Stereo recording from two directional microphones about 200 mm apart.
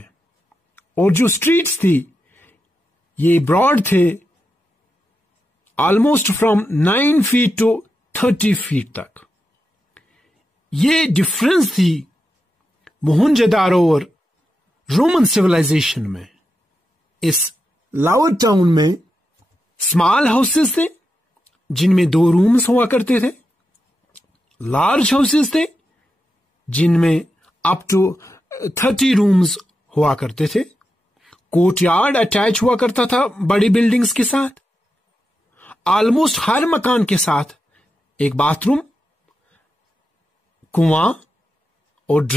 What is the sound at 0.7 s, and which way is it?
A man's voice, 10° left (ahead or behind).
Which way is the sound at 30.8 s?
Centre (ahead or behind).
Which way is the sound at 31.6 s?
5° left (ahead or behind).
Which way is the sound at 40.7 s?
5° left (ahead or behind).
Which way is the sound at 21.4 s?
Centre (ahead or behind).